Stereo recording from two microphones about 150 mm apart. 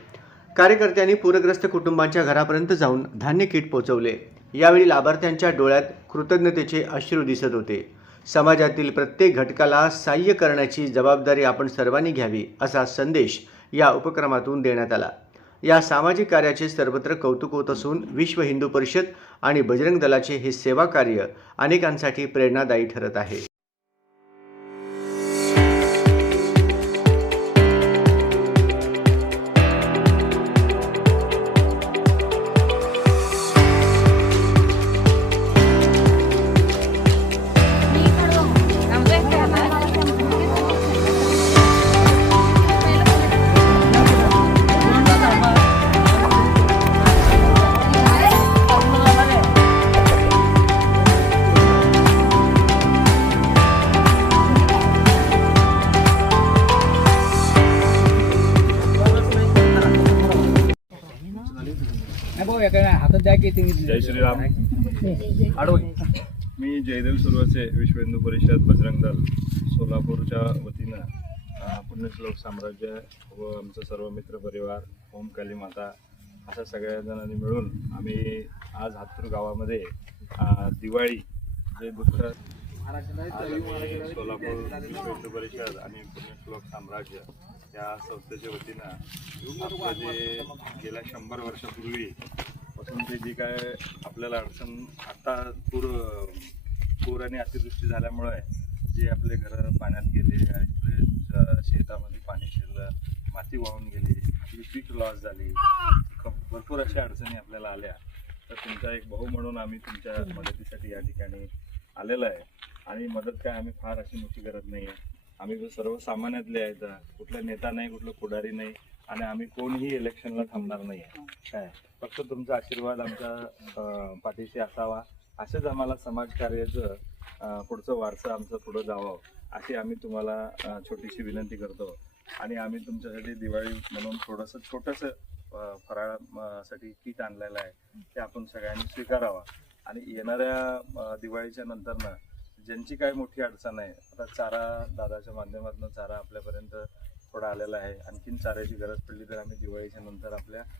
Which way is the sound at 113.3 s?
35° left (ahead or behind).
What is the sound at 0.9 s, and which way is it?
A man's voice, 5° left (ahead or behind).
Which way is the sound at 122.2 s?
25° left (ahead or behind).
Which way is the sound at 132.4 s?
20° left (ahead or behind).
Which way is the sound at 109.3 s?
35° left (ahead or behind).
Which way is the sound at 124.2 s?
45° left (ahead or behind).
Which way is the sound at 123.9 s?
20° left (ahead or behind).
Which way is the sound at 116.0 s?
30° left (ahead or behind).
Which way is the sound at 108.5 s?
5° right (ahead or behind).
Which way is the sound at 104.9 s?
25° left (ahead or behind).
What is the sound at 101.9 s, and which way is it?
Speech, 30° left (ahead or behind).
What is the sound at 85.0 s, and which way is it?
Speech, 30° left (ahead or behind).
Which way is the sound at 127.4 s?
20° left (ahead or behind).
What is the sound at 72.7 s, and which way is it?
Speech, 25° left (ahead or behind).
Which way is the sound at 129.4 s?
15° left (ahead or behind).